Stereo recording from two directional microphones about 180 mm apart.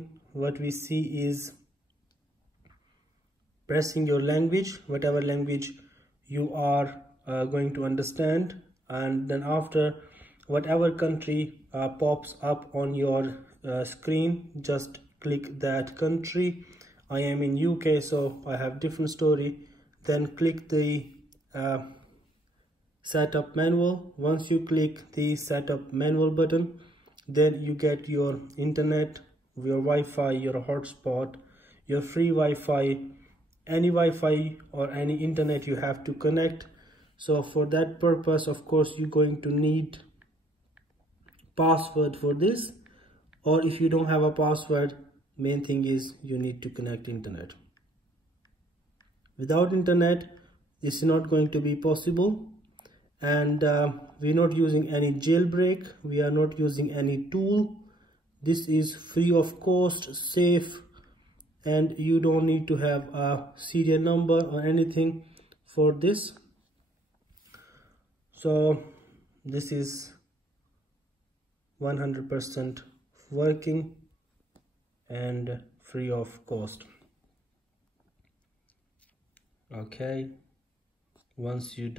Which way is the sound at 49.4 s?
25° right (ahead or behind).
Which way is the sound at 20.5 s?
20° right (ahead or behind).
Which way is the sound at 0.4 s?
15° right (ahead or behind).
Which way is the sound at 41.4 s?
30° right (ahead or behind).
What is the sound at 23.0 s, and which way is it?
Speech, 25° right (ahead or behind).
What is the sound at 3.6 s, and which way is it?
Speech, 20° right (ahead or behind).